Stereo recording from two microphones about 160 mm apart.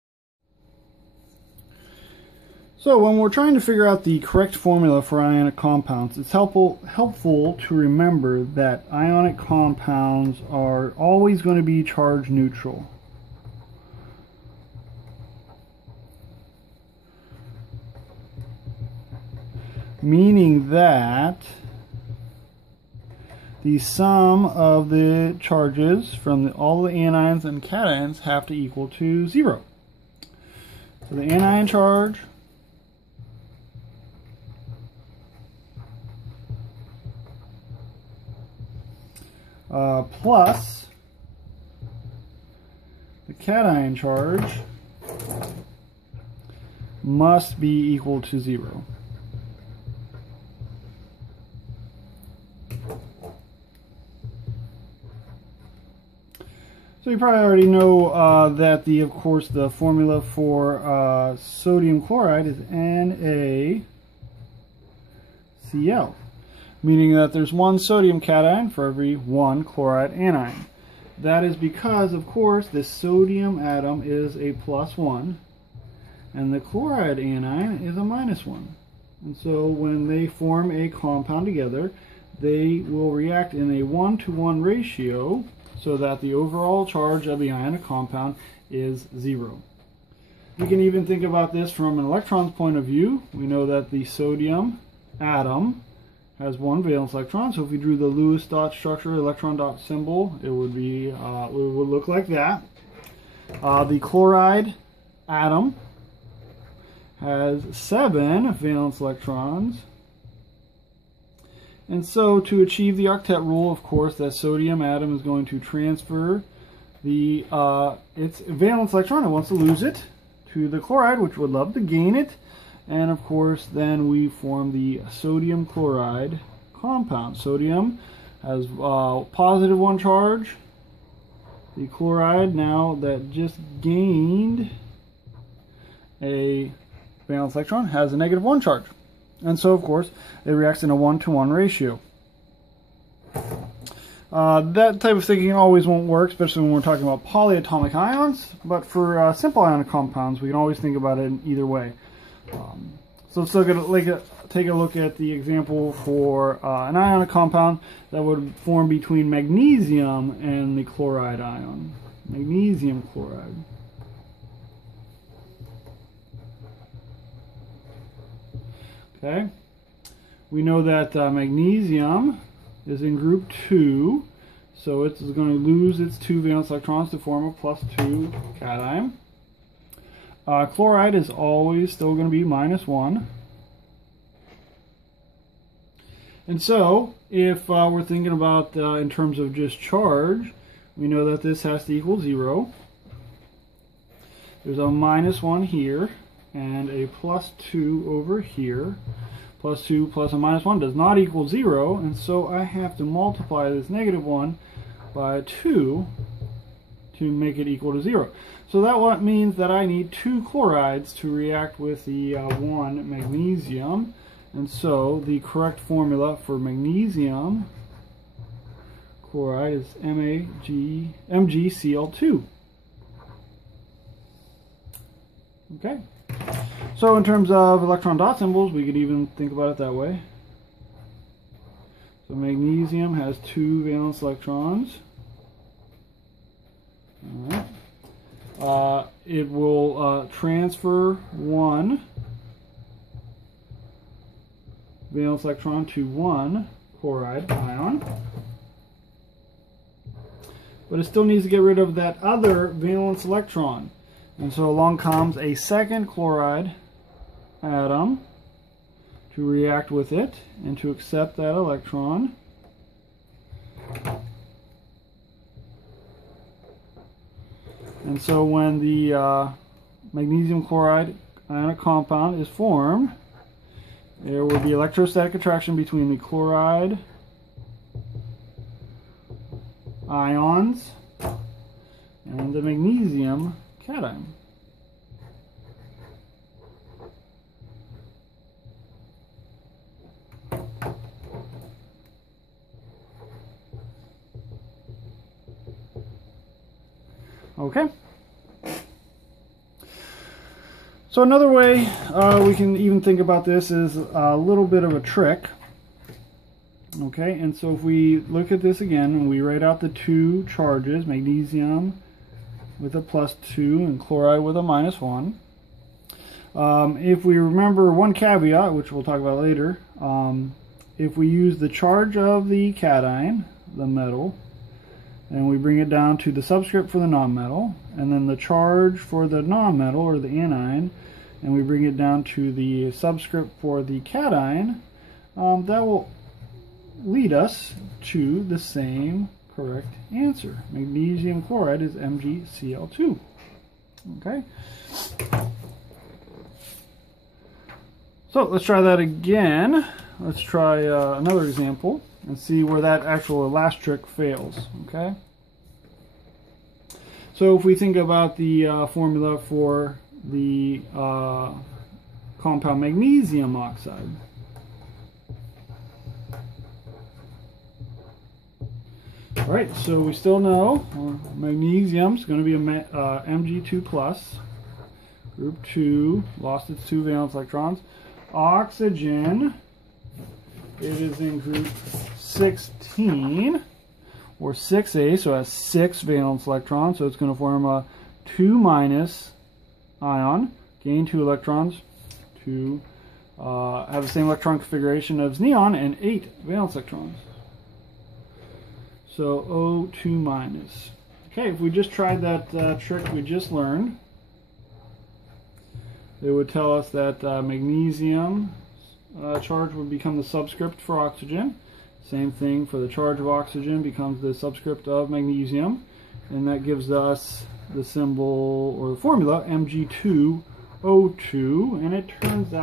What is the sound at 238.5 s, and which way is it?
Speech, 45° right (ahead or behind).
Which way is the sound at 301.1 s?
30° right (ahead or behind).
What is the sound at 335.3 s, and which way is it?
Speech, 60° right (ahead or behind).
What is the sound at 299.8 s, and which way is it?
Snort, 15° right (ahead or behind).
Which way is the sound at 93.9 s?
45° right (ahead or behind).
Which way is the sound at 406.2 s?
45° right (ahead or behind).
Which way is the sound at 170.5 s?
45° right (ahead or behind).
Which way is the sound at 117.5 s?
30° right (ahead or behind).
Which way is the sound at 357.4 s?
55° right (ahead or behind).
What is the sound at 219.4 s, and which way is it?
Speech, 50° right (ahead or behind).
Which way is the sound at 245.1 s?
45° right (ahead or behind).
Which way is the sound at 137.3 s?
15° right (ahead or behind).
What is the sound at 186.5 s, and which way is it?
Speech, 50° right (ahead or behind).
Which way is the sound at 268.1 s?
40° right (ahead or behind).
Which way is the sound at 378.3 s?
40° right (ahead or behind).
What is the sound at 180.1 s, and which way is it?
Speech, 50° right (ahead or behind).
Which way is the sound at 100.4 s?
35° right (ahead or behind).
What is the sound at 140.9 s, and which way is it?
Speech, 25° right (ahead or behind).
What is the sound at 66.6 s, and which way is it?
Speech, 35° right (ahead or behind).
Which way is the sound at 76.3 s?
55° right (ahead or behind).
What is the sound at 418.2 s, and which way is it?
Speech, 40° right (ahead or behind).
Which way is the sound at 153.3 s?
15° right (ahead or behind).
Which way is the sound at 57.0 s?
50° right (ahead or behind).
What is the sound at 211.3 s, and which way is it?
Speech, 45° right (ahead or behind).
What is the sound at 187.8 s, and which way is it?
Speech, 50° right (ahead or behind).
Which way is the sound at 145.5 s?
25° right (ahead or behind).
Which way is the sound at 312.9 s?
55° right (ahead or behind).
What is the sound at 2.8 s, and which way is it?
Speech, 30° right (ahead or behind).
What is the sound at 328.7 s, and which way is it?
Speech, 55° right (ahead or behind).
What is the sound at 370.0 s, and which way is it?
Speech, 45° right (ahead or behind).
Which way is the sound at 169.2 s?
55° right (ahead or behind).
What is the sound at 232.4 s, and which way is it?
Speech, 45° right (ahead or behind).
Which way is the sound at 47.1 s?
45° right (ahead or behind).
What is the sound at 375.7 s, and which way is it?
Speech, 45° right (ahead or behind).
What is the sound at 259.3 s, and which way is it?
Speech, 40° right (ahead or behind).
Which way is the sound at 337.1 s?
50° right (ahead or behind).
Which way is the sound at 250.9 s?
50° right (ahead or behind).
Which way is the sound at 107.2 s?
40° right (ahead or behind).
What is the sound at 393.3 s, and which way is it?
Speech, 30° right (ahead or behind).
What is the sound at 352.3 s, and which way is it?
Speech, 25° right (ahead or behind).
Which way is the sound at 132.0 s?
45° right (ahead or behind).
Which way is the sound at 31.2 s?
45° right (ahead or behind).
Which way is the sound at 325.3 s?
50° right (ahead or behind).